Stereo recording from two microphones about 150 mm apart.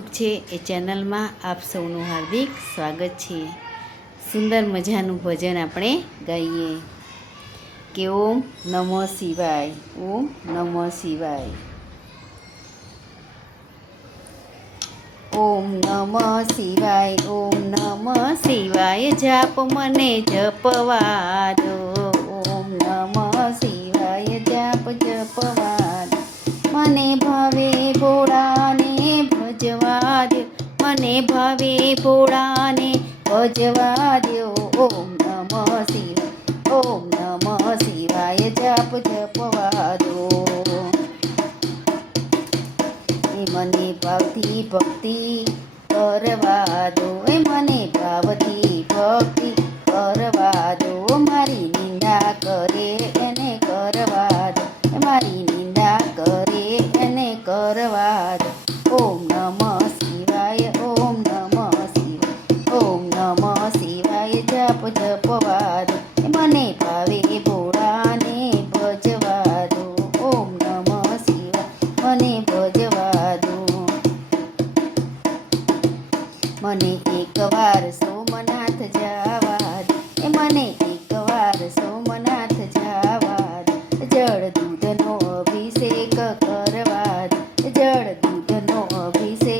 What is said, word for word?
છે એ ચેનલમાં આપ સૌનું હાર્દિક સ્વાગત છે। સુંદર મજાનું ભજન આપણે ગાઈએ કે ઓમ નમો શિવાય, ઓમ નમો શિવાય, ઓમ નમો શિવાય, ઓમ નમો શિવાય, જાપ મને જપવા દો, ઓમ નમો શિવાય, જાપ જપવા દો, મને ભાવે ભોળાને ભજવા દો, મને ભાવે ભોળાને ભજવા દો, ઓમ નમો શિવાય, ઓમ નમો શિવાય, જાપ જપવા દો। એ મને ભાવથી ભક્તિ કરવા દો, એ મને ભાવથી ભક્તિ કરવા દો, મારી નિંદા કરે એને કરવા દો, મારી નિંદા કરે એને કરવા દો, ઓમ નમો શિવાય, ઓમ નમો શિવાય, ઓમ નમો શિવાય, જાપ જપવા દો, મને ભાવે ભોળાને ભજવા દો, ઓમ નમો શિવાય, મને ભજવા દો। મને એકવાર સોમનાથ જવા દો, એ મને એકવાર સોમનાથ જવા દો, જળ દૂધનો અભિષેક કરવા દો, જળ દૂધનો અભિષેક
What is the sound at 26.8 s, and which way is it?
Child singing, 15° right (ahead or behind).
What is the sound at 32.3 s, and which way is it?
Child singing, 5° right (ahead or behind).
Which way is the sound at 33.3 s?
15° right (ahead or behind).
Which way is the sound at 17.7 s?
15° right (ahead or behind).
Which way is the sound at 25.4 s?
45° right (ahead or behind).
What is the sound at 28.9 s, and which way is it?
Music, 15° right (ahead or behind).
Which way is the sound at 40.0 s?
55° right (ahead or behind).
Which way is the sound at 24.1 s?
15° right (ahead or behind).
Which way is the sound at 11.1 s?
10° right (ahead or behind).